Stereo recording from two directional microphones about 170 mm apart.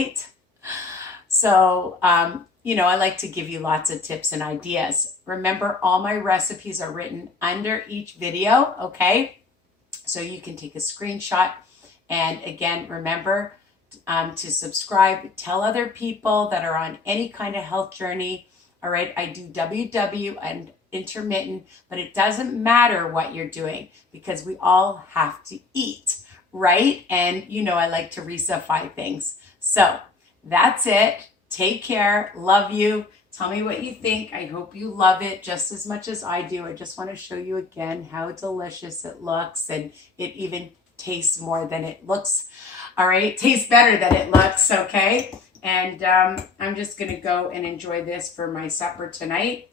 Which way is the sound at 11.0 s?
15° right (ahead or behind).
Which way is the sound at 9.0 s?
10° right (ahead or behind).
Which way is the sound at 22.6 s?
15° right (ahead or behind).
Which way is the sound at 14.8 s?
15° right (ahead or behind).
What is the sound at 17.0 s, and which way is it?
A woman's voice, 15° right (ahead or behind).